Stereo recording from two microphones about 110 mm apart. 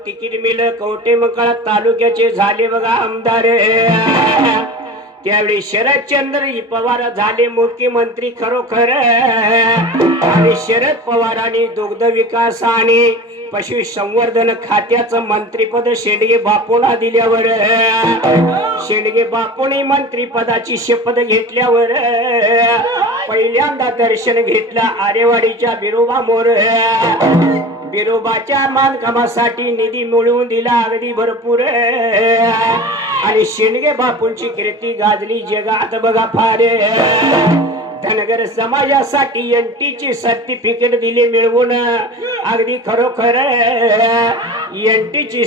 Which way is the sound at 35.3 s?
35° right (ahead or behind).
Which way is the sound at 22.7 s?
30° right (ahead or behind).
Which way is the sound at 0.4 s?
40° right (ahead or behind).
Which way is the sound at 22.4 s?
30° right (ahead or behind).